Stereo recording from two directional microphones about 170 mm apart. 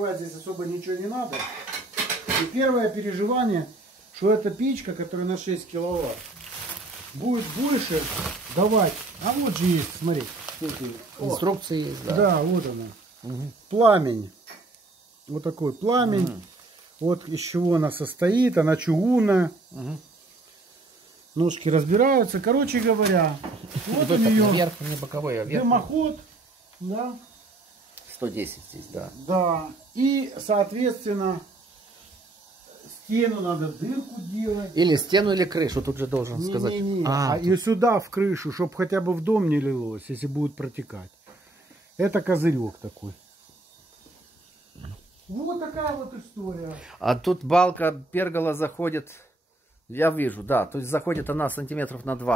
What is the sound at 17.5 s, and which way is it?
Speech, 15° right (ahead or behind).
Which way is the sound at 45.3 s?
55° right (ahead or behind).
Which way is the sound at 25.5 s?
50° right (ahead or behind).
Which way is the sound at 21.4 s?
45° right (ahead or behind).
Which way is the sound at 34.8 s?
25° right (ahead or behind).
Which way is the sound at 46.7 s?
5° right (ahead or behind).